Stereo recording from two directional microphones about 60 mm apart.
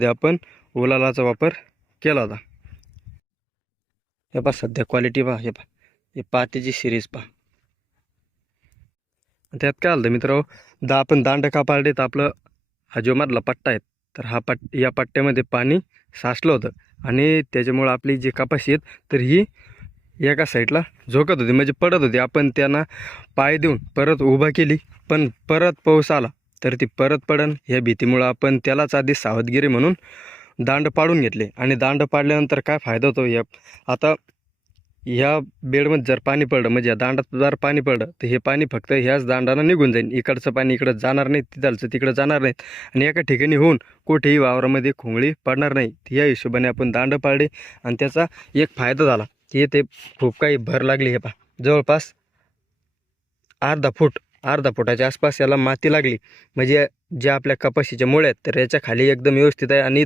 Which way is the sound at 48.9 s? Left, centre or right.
Left.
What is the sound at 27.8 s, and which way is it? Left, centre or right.
Speech, centre.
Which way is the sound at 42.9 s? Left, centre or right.
Centre.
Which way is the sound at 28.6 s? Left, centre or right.
Centre.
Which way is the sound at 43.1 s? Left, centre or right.
Left.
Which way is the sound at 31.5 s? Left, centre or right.
Left.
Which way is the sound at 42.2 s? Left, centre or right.
Centre.